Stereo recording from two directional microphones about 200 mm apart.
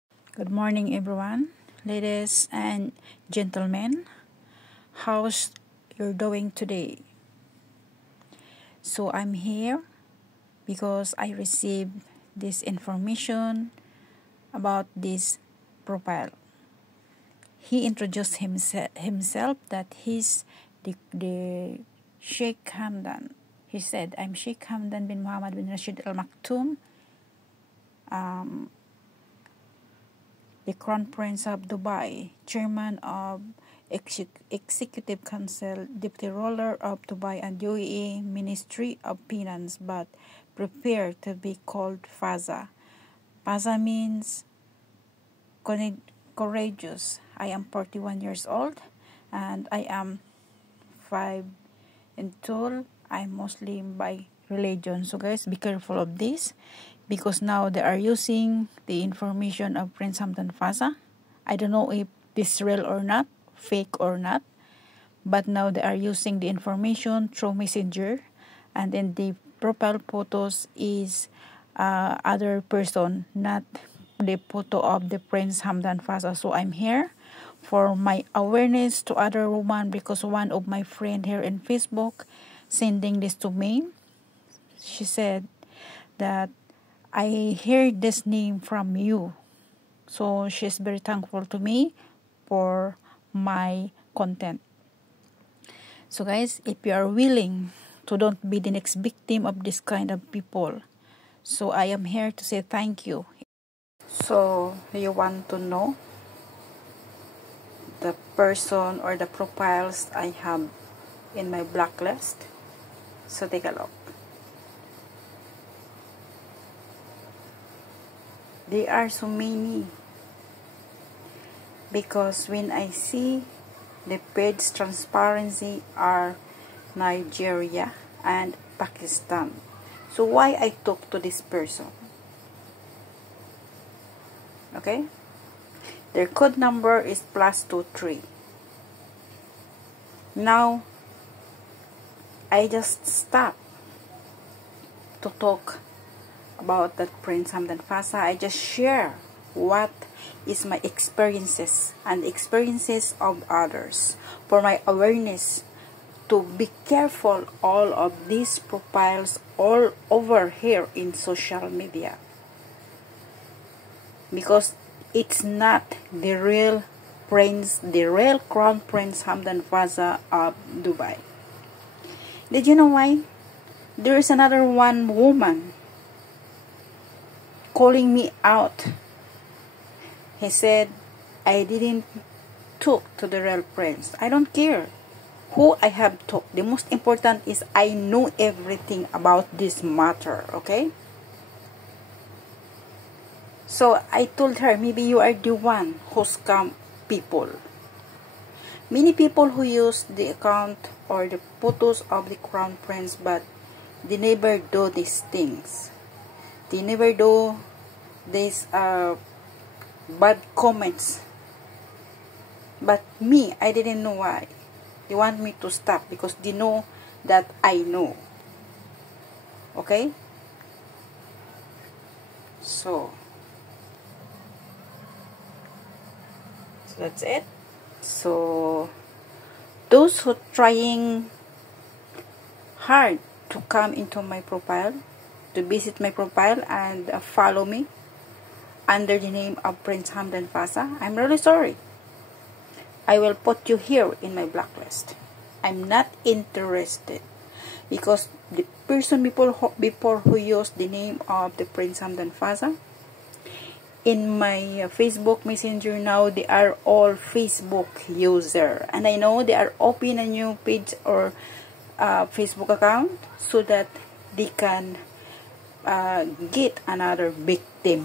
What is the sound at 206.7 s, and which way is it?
A woman's voice, 15° left (ahead or behind).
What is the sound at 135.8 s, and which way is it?
Speech, 10° left (ahead or behind).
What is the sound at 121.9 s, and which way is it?
A woman's voice, 10° left (ahead or behind).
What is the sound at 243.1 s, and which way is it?
A woman's voice, 5° left (ahead or behind).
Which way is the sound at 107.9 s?
Centre (ahead or behind).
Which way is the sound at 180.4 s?
15° left (ahead or behind).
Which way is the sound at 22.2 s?
10° right (ahead or behind).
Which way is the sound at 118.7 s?
5° left (ahead or behind).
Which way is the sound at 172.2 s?
15° left (ahead or behind).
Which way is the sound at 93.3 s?
Centre (ahead or behind).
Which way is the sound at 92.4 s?
10° left (ahead or behind).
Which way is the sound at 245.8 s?
15° left (ahead or behind).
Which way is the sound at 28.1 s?
5° right (ahead or behind).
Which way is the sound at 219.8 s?
15° left (ahead or behind).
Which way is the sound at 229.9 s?
5° left (ahead or behind).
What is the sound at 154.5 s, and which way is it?
Speech, 10° left (ahead or behind).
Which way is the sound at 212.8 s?
15° left (ahead or behind).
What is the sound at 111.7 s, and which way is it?
A woman's voice, centre (ahead or behind).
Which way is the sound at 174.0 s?
15° left (ahead or behind).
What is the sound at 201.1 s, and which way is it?
A woman's voice, 15° left (ahead or behind).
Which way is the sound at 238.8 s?
10° left (ahead or behind).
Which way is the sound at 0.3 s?
5° left (ahead or behind).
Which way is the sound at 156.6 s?
10° left (ahead or behind).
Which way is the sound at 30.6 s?
5° right (ahead or behind).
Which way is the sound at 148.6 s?
10° left (ahead or behind).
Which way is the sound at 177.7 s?
15° left (ahead or behind).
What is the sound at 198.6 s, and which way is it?
Speech, 15° left (ahead or behind).